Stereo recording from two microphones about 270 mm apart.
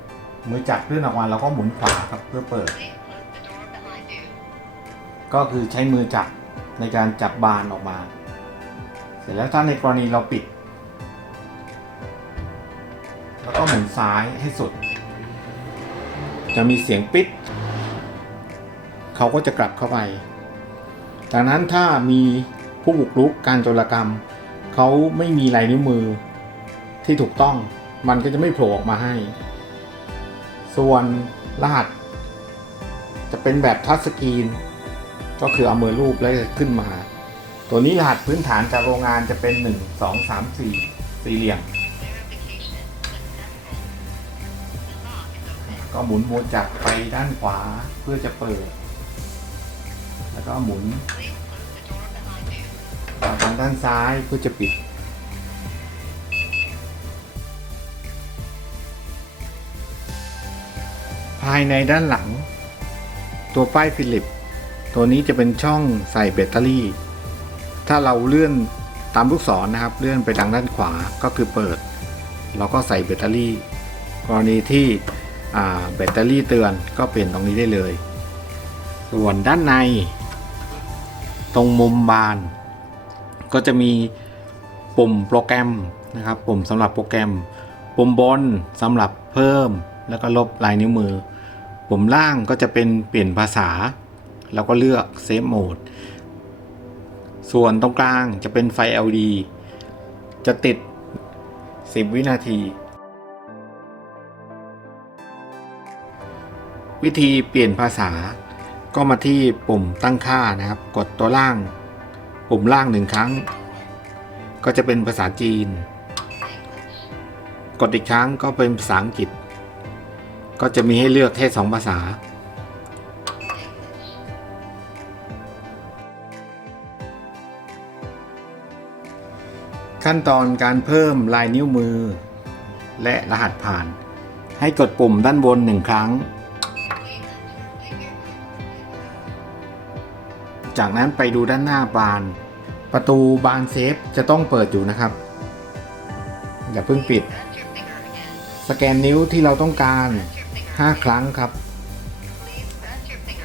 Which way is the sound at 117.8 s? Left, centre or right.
Centre.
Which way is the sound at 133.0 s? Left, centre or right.
Centre.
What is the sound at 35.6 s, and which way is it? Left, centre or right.
Speech, centre.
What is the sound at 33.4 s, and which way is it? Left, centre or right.
Speech, centre.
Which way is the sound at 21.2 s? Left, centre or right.
Centre.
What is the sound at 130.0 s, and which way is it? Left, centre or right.
Speech, centre.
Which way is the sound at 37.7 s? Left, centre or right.
Centre.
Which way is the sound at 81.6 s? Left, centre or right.
Centre.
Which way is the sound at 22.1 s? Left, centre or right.
Centre.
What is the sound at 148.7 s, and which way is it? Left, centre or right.
Speech, centre.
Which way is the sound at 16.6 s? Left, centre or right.
Centre.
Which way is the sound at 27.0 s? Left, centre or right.
Centre.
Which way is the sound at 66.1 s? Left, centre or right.
Centre.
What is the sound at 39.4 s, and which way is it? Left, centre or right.
Speech, centre.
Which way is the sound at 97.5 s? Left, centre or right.
Centre.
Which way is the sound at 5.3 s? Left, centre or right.
Centre.